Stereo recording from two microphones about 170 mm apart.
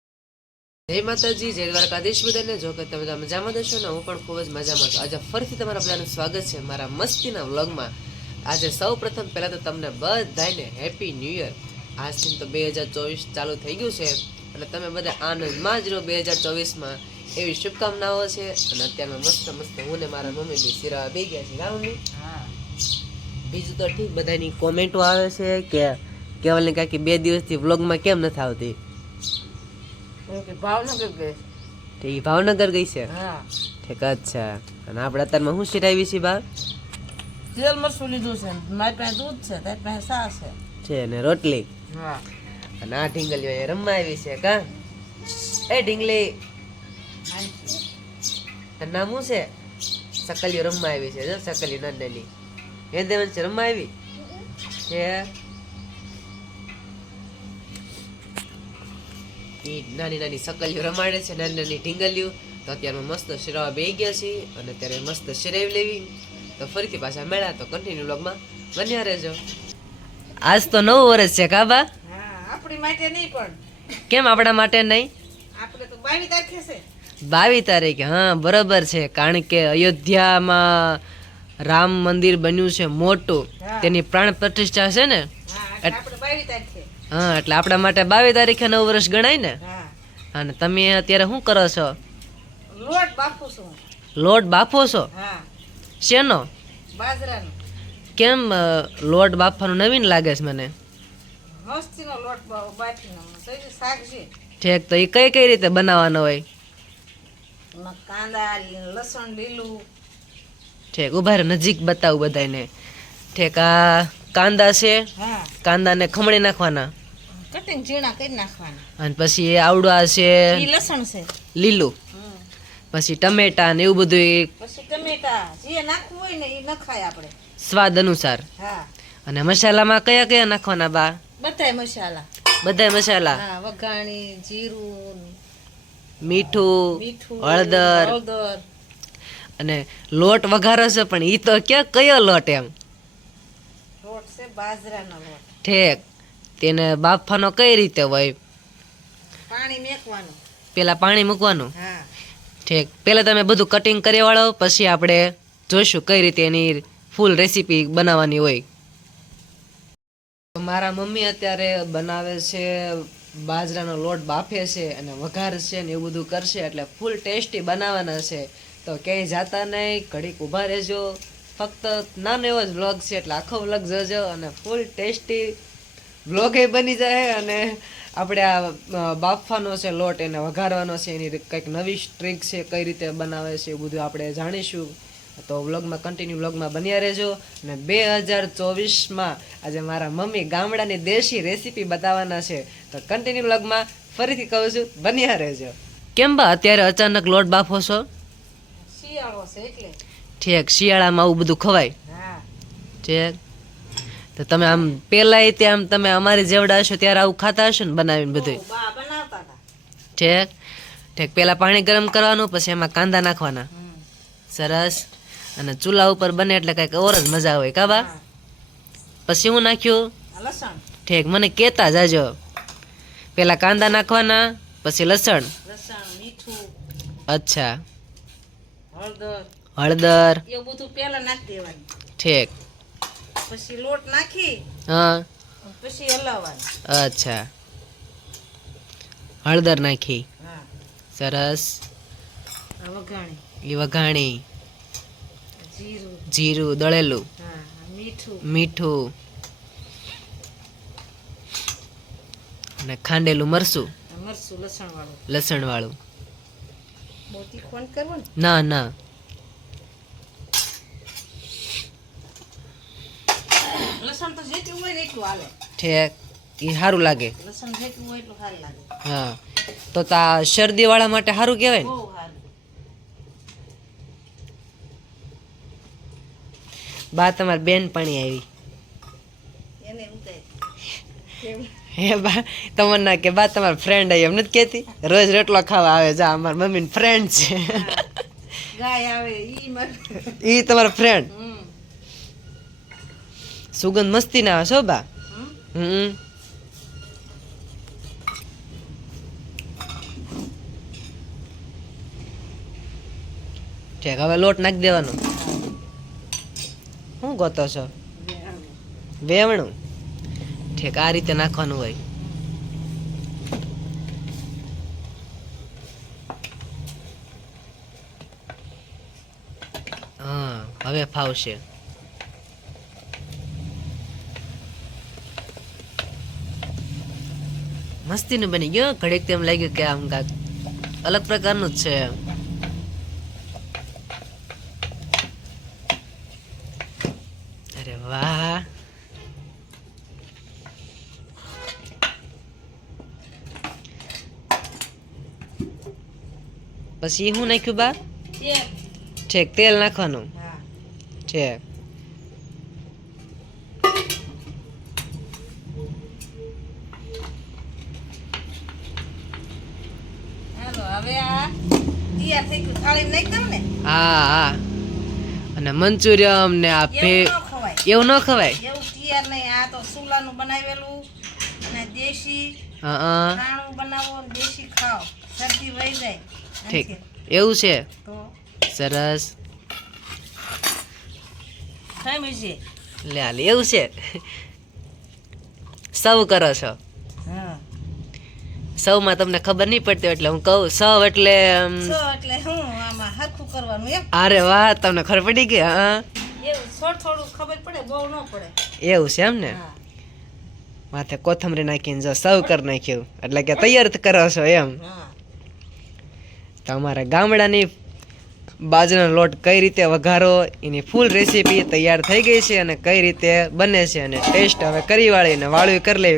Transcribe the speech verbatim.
જય માતાજી, જય દ્વારકાધીશ બધાને. જો કે તમે મજામાં દેશો ને, હું પણ ખૂબ જ મજામાં છું. આજે ફરીથી તમારા બધાનું સ્વાગત છે મારા મસ્તીના વ્લોગમાં. આજે સૌ પ્રથમ પહેલાં તો તમને બધાને હેપી ન્યૂ યર. આજથી તો બે હજાર ચોવીસ ચાલુ થઈ ગયું છે અને તમે બધા આનંદમાં જ રહો બે હજાર ચોવીસમાં, એવી શુભકામનાઓ છે. અને અત્યારમાં મસ્ત મસ્ત હું ને મારા મમ્મી બી સિરાવા બે ગયા છે. ના મમ્મી? હા. બીજું તો ઠીક, બધાની કોમેન્ટો આવે છે કે કેવલને કાકી બે દિવસથી વ્લોગમાં કેમ નથી આવતી? ભાવનગર ગઈ છે. ભાવનગર ગઈ છે? હા. ઠીક. અચ્છા. અને આપણે અત્યારમાં શું શીરાવી છે બા? તેલ મરચું લીધું છે, મારી પાસે દૂધ છે, તારી પાસે સા છે છે ને રોટલી. હા. અને આ ઢીંગલીઓ એ રમવા આવી છે કા? એ ઢીંગલી તારું નામ શું છે? સકલીઓ રમવા આવી છે. જો સકલી નાની એ દેવન છે રમવા આવી છે. નાની નાની સકલીઓ રમાડે છે, નાની નાની ઢીંગલીઓ. તો અત્યારમાં મસ્ત શિરાવા બે ગયા છે અને ત્યારે મસ્ત શિરાવી લેવી. તો ફરીથી પાછા મેળા, તો કન્ટિન્યુ વ્લોગમાં બન્યા રહેજો. આજ તો નવું વર્ષ છે કાબા? આપણી માટે નહીં. પણ કેમ આપણા માટે નહીં? આપણે તો બાવીસ તારીખે છે. બાવીસ તારીખે? હા બરાબર છે, કારણ કે અયોધ્યામાં રામ મંદિર બન્યું છે મોટું, તેની પ્રાણ પ્રતિષ્ઠા છે ને. હા, એટલે આપણા માટે બાવીસ તારીખે નવ વર્ષ ગણાય ને. અને તમે અત્યારે શું કરો છો? લોટ બાફો છો. લોટ બાફો છો? શેનો? બાજરાનો. કેમ લોટ બાફવાનું નવીન લાગે છે મને? મસ્તીનો લોટ બાફીનો શાક છે. ઠીક. તો એ કઈ કઈ રીતે બનાવવાનો હોય? કાંદા, લસણ લીલું. ઠીક. ઉભા રહે, નજીક બતાવું બધાને. ઠીક. આ કાંદા છે, કાંદાને ખમણી નાખવાના, કટિંગ ઝીણા કરી નાખવાના. અને પછી આવડા છે, લસણ છે લીલું, પછી ટમેટા ને એવું બધું. પછી ટમેટા જે નાખવું હોય ને એ નખાય આપણે સ્વાદ અનુસાર. હા. અને મસાલામાં કયા કયા નાખવાના બા? બધાય મસાલા. બધાય મસાલા? હા. વઘાણી, જીરું, મીઠું, હળદર. હળદર. અને લોટ વઘારો છે, પણ ઈ તો ક્યાં કયો લોટ? એમ લોટ છે બાજરાનો લોટ. ઠીક. તેને બાફવાનો કઈ રીતે હોય? પાણી મેકવાનું. પેલા પાણી મૂકવાનું? હા. ઠીક. પેલા તમે બધું કટિંગ કરી વાળો, પછી આપણે જોઈશું કઈ રીતે એની ફૂલ રેસીપી બનાવવાની હોય. મારા મમ્મી અત્યારે બનાવે છે, બાજરાનો લોટ બાફે છે અને વઘાર છે ને એવું બધું કરશે, એટલે ફૂલ ટેસ્ટી બનાવવાના છે. તો ક્યાંય જાતા નહીં, ઘડીક ઊભા રહેજો. ફક્ત નાનો એવો જ વ્લોગ છે, એટલે આખો વ્લોગ જોજો અને ફૂલ ટેસ્ટી વ્લોગ એ બની જાય. અને આપણે આ બાફવાનો છે લોટ, એને વઘારવાનો છે, એની કંઈક નવી ટ્રીક છે, કઈ રીતે બનાવે છે એ બધું આપણે જાણીશું. તો વ્લોગમાં કન્ટિન્યુ વ્લોગમાં બન્યા રહેજો. અને બે હજાર ચોવીસમાં આજે મારા મમ્મી ગામડાની દેશી રેસીપી બતાવવાના છે. તો કન્ટિન્યુ વ્લોગમાં ફરીથી કહું છું, બન્યા રહેજો. કેમ બા અત્યારે અચાનક લોટ બાફો છો? શિયાળો છે એટલે. ઠીક. શિયાળામાં આવું બધું ખવાય? હા. ઠીક. તો તમે આમ પેલા આમ તમે અમારી જેવડા હશો ત્યારે આવું ખાતા હશો ને બનાવીને બધું? ઠેક ઠેક પહેલાં પાણી ગરમ કરવાનું, પછી એમાં કાંદા નાખવાના. સરસ. અને ચૂલા ઉપર બને એટલે કંઈક ઓર જ મજા હોય કાબા. પછી હું નાખ્યું લસણ. ઠેક મને કહેતા જાજો. પહેલાં કાંદા નાખવાના, પછી લસણ. લસણ, મીઠું. અચ્છા. હળદર. હળદર એવું બધું પહેલા નાખી દેવાનું. ઠેક. પછી લોટ નાખી હા પછી હલાવવાનું. અચ્છા. હળદર નાખી. હા સરસ. વઘાણી. એ વઘાણી. જીરું. જીરું દળેલું. હા મીઠું. મીઠું અને ખાંડેલું મરચું. મરચું લસણ વાળું. લસણ વાળું. બહુ તીખું કરવું ને? ના ના. લસણ તો જેટલું હોય ને એટલું હાલે. ઠેક એ સારું લાગે. લસણ જેટલું હોય એટલું સારું લાગે. હા તો તા શરદી વાળા માટે સારું કહેવાય ને. બહુ સારું. બા તમારી બેન પાણી આવી. એને ઉતારી. હે બા તમને કે બા તમારા ફ્રેન્ડ આવી એમ નથી કહેતી? રોજ રોટલો ખાવા આવે. જા અમારા મમ્મીની ફ્રેન્ડ છે. ગાય આવે ઈ તમારા ફ્રેન્ડ. સુગંધ મસ્તી ના આવે છો બા. હમ ઠીક. હવે લોટ નાખી દેવાનો. શું ગોતો છો? વેવણું. ઠીક આ રીતે નાખવાનું હોય. હા હવે ફાવશે. મસ્તી નું બની ગયો. ઘડીક તેમ લાગ્યું કે આમ કાંક અલગ પ્રકારનું જ છે. અરે વાહ. પછી શું નાખ્યું બા? ઠીક તેલ નાખવાનું. ઠીક. હા હા અને મંચુરિયમ ને આ ભે એવું ન ખવાય. એવું તૈયાર નહીં. આ તો ચૂલાનું બનાવેલું અને દેશી ખાણું બનાવો ને દેશી ખાઓ. શરદી વહી જાય. ઠીક એવું છે તો સરસ. લે હાલ એવું છે. સૌ કરો છો. હા સૌમાં તમને ખબર નહીં પડતી એટલે હું કહું. સૌ એટલે એટલે હું આમાં હરખું કરવાનું એમ. અરે વાહ તમને ખબર પડી ગઈ. હા એવું થોડું થોડું ખબર પડે, બહુ ન પડે. એવું છે એમ ને. માથે કોથમરી નાખીને જો સૌ કરી નાખ્યું એટલે કે તૈયાર કરો છો એમ. તો અમારા ગામડાની બાજરીનો લોટ કઈ રીતે વઘારો એની ફૂલ રેસીપી તૈયાર થઈ ગઈ છે અને કઈ રીતે બને છે અને ટેસ્ટ હવે કરી વાળીને વાળું કરી લેવી.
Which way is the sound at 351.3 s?
Centre (ahead or behind).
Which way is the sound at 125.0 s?
20° left (ahead or behind).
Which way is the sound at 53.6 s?
10° left (ahead or behind).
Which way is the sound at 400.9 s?
Centre (ahead or behind).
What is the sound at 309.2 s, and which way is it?
Speech, centre (ahead or behind).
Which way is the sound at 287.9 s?
Centre (ahead or behind).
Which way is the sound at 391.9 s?
20° left (ahead or behind).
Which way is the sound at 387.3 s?
20° left (ahead or behind).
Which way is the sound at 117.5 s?
60° left (ahead or behind).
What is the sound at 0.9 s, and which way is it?
Speech, centre (ahead or behind).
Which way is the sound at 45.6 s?
Centre (ahead or behind).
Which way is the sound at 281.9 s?
Centre (ahead or behind).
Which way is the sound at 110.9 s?
5° left (ahead or behind).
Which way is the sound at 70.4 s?
5° left (ahead or behind).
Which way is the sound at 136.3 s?
Centre (ahead or behind).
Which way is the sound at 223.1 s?
Centre (ahead or behind).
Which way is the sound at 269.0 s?
Centre (ahead or behind).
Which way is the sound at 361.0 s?
15° left (ahead or behind).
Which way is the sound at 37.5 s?
15° left (ahead or behind).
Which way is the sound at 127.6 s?
Centre (ahead or behind).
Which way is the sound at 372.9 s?
5° left (ahead or behind).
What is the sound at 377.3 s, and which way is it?
Speech, 5° left (ahead or behind).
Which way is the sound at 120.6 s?
50° left (ahead or behind).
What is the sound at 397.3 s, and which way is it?
Speech, 25° left (ahead or behind).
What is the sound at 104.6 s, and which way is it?
Speech, 10° left (ahead or behind).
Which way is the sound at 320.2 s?
10° right (ahead or behind).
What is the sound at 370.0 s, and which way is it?
A man's voice, 25° left (ahead or behind).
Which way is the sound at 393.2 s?
20° left (ahead or behind).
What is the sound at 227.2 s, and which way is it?
Cutlery, centre (ahead or behind).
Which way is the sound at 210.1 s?
Centre (ahead or behind).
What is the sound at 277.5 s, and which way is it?
Speech, centre (ahead or behind).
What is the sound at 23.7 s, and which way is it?
Speech, 40° left (ahead or behind).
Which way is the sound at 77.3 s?
Centre (ahead or behind).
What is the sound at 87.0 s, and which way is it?
Speech, centre (ahead or behind).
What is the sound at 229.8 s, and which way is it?
Cutlery, centre (ahead or behind).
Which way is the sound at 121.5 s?
5° left (ahead or behind).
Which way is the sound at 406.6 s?
5° left (ahead or behind).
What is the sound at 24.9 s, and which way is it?
Speech, 15° left (ahead or behind).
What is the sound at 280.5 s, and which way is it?
Dishes, centre (ahead or behind).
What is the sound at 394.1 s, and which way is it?
Speech, 5° left (ahead or behind).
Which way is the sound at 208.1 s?
Centre (ahead or behind).